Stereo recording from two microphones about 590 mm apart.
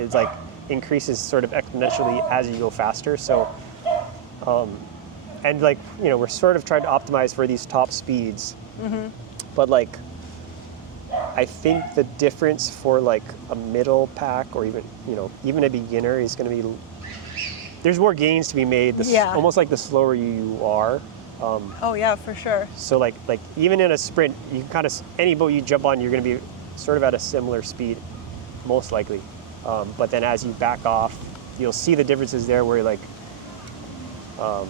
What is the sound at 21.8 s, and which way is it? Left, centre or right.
Speech, left.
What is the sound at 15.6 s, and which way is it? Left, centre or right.
Speech, right.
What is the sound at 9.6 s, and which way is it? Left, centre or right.
Speech, right.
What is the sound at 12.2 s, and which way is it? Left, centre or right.
Speech, right.